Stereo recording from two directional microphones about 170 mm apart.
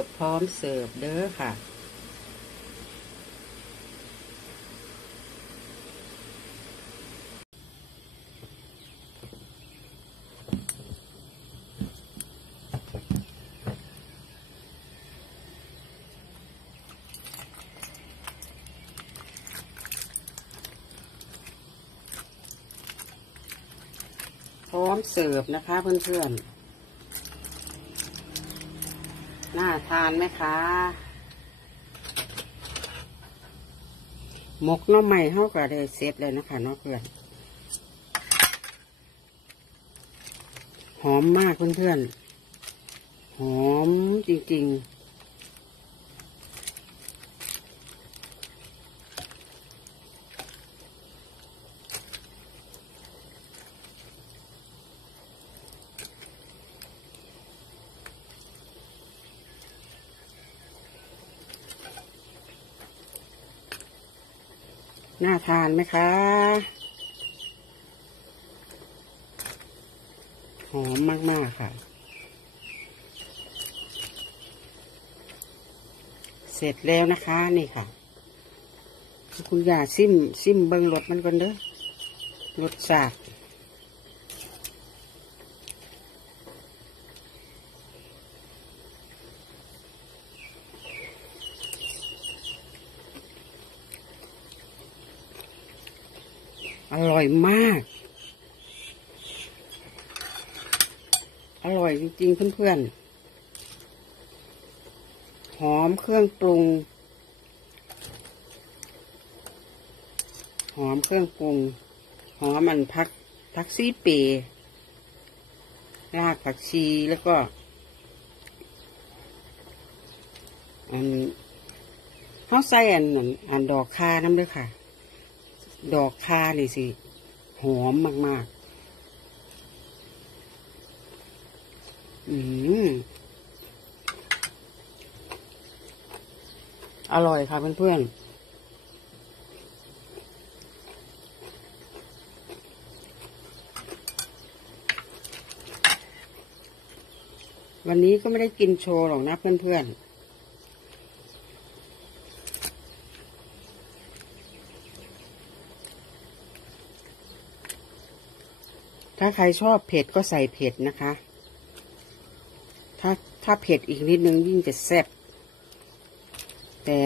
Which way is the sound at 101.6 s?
55° left (ahead or behind).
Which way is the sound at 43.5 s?
55° left (ahead or behind).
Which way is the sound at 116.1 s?
55° left (ahead or behind).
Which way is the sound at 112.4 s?
45° left (ahead or behind).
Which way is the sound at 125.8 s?
55° left (ahead or behind).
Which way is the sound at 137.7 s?
50° left (ahead or behind).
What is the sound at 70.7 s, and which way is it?
Speech, 45° left (ahead or behind).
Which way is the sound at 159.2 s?
55° left (ahead or behind).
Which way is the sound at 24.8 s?
25° left (ahead or behind).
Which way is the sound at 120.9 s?
50° left (ahead or behind).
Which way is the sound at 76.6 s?
50° left (ahead or behind).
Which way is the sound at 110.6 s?
45° left (ahead or behind).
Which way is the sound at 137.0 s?
25° left (ahead or behind).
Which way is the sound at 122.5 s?
50° left (ahead or behind).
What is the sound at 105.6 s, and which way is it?
Speech, 45° left (ahead or behind).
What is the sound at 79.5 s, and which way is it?
Speech, 55° left (ahead or behind).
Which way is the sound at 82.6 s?
60° left (ahead or behind).